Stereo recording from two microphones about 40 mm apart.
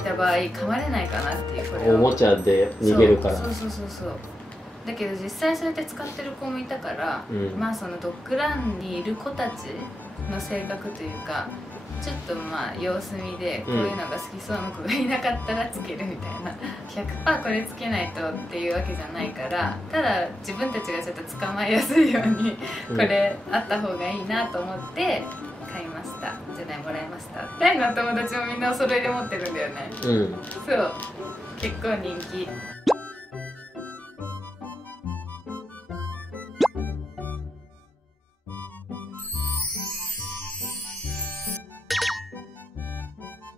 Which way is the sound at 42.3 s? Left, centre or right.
Left.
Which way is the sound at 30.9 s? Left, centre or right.
Left.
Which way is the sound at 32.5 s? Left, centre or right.
Left.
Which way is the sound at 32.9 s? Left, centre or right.
Left.